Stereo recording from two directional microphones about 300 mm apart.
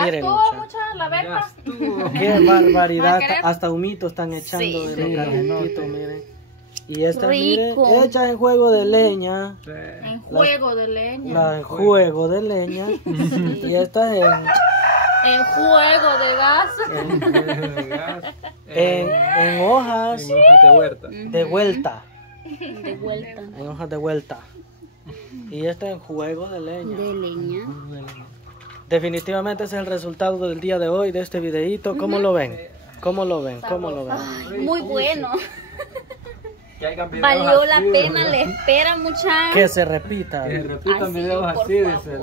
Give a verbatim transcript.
Estuvo mucha la venta. Qué barbaridad. Hasta humitos están echando sí, de sí, los calientitos, miren. Y esta, miren, hecha en juego de leña. Sí. En juego la, de leña. La en juego de leña. Sí. Y esta es en... En juego de gas. En, de gas. en, en hojas. En hojas de huerta. De vuelta. De vuelta. En hojas de vuelta. Y esta en juego de leña. De leña. Definitivamente ese es el resultado del día de hoy, de este videíto. ¿Cómo lo ven? ¿Cómo lo ven? ¿Cómo lo ven? Ay, muy bueno. Valió la pena, le espera mucha. Que se repita. Que se repitan videos así.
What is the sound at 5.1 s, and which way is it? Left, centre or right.
A woman's voice, centre.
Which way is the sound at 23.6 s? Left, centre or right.
Centre.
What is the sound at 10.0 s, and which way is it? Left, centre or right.
A woman's voice, left.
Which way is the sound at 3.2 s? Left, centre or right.
Left.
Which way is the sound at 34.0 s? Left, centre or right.
Centre.